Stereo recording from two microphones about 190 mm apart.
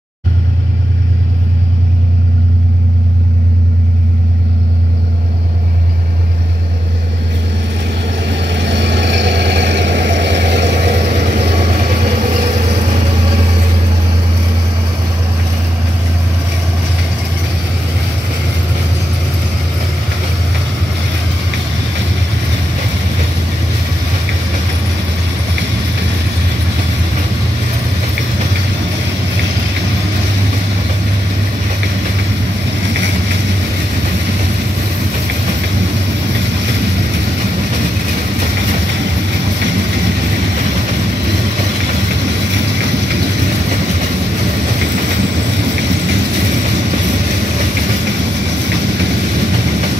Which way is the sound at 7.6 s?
65° right (ahead or behind).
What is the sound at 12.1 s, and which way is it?
Vehicle, 35° right (ahead or behind).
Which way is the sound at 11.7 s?
50° right (ahead or behind).